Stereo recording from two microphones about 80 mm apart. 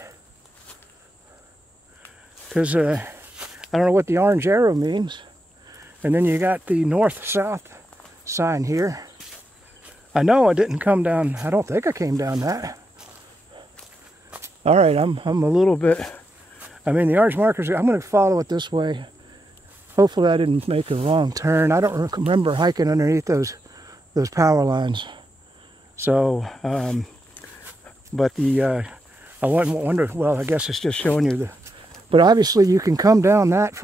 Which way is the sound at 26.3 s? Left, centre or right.
Centre.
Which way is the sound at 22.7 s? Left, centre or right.
Right.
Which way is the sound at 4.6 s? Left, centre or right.
Right.